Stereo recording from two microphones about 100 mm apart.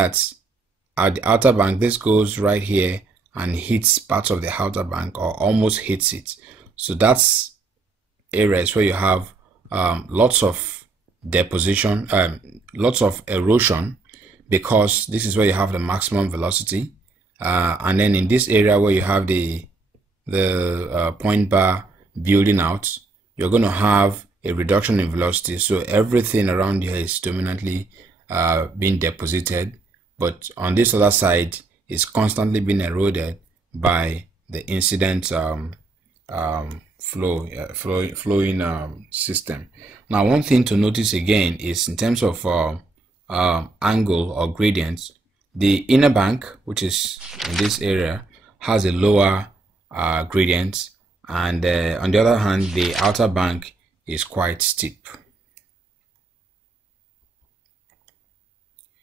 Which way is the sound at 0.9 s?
15° right (ahead or behind).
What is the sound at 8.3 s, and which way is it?
Speech, 15° right (ahead or behind).